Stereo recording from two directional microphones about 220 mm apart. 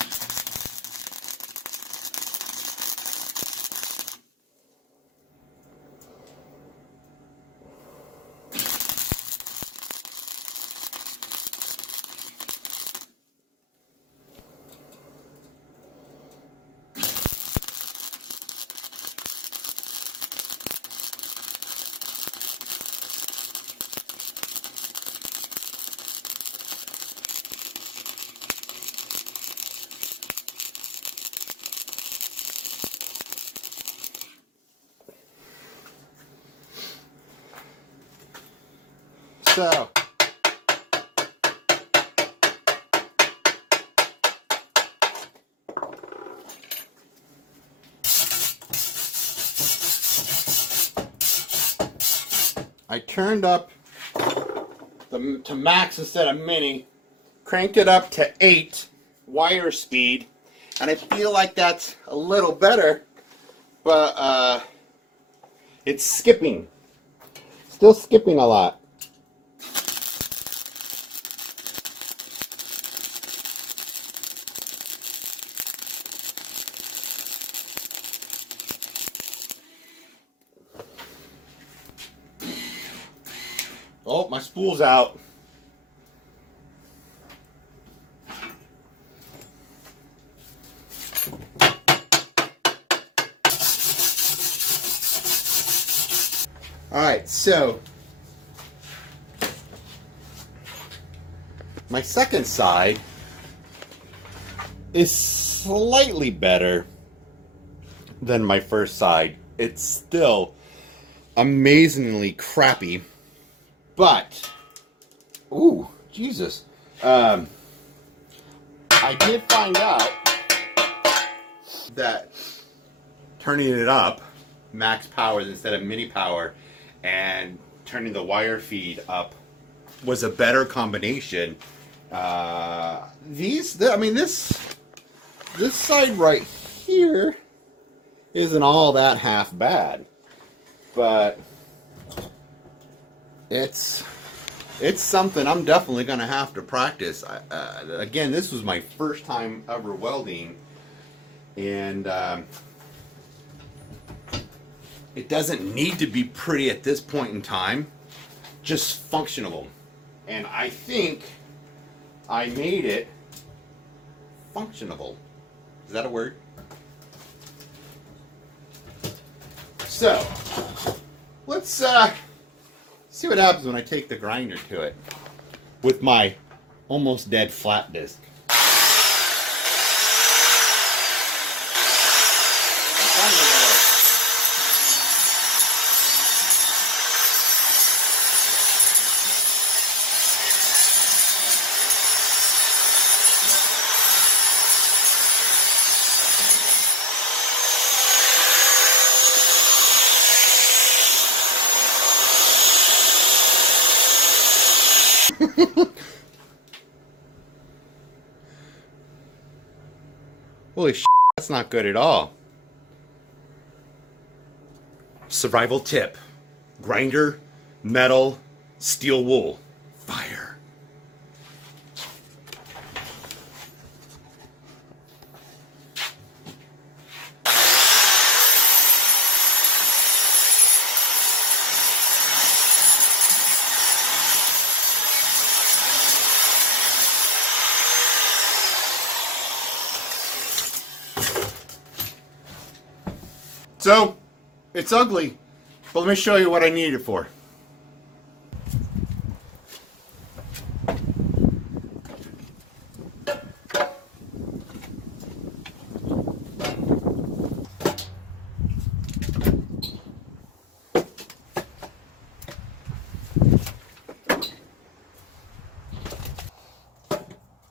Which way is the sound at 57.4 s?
10° right (ahead or behind).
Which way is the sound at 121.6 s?
20° right (ahead or behind).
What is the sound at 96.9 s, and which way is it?
Speech, 15° right (ahead or behind).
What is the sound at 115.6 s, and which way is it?
Speech, 20° right (ahead or behind).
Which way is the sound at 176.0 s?
35° right (ahead or behind).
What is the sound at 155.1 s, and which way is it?
Speech, centre (ahead or behind).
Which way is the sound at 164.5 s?
Centre (ahead or behind).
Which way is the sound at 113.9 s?
30° right (ahead or behind).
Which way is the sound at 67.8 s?
5° right (ahead or behind).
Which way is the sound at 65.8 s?
5° right (ahead or behind).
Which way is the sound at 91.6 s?
15° left (ahead or behind).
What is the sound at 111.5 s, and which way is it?
Speech, 45° right (ahead or behind).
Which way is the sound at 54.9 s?
20° right (ahead or behind).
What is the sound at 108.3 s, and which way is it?
Speech, 20° right (ahead or behind).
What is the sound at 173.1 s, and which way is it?
Speech, 20° right (ahead or behind).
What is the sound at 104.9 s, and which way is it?
Speech, 25° right (ahead or behind).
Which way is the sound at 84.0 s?
25° right (ahead or behind).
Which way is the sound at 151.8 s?
Centre (ahead or behind).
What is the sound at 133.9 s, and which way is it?
Speech, centre (ahead or behind).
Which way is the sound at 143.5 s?
15° right (ahead or behind).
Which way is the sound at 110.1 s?
30° right (ahead or behind).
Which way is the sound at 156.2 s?
Centre (ahead or behind).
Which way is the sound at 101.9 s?
15° right (ahead or behind).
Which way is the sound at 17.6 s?
20° left (ahead or behind).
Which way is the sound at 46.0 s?
30° left (ahead or behind).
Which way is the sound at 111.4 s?
45° right (ahead or behind).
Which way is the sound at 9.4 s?
15° left (ahead or behind).